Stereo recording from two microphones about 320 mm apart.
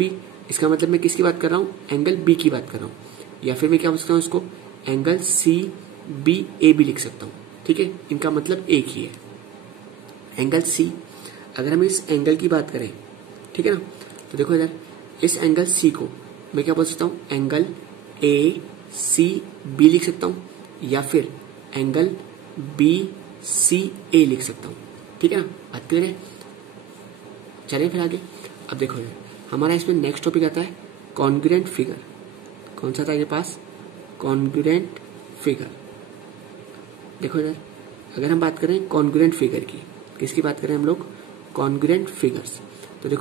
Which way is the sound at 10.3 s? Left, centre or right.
Centre.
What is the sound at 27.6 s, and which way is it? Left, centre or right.
A man's voice, centre.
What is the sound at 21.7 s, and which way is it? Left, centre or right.
A man's voice, centre.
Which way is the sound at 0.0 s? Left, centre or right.
Centre.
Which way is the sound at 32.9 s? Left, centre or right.
Centre.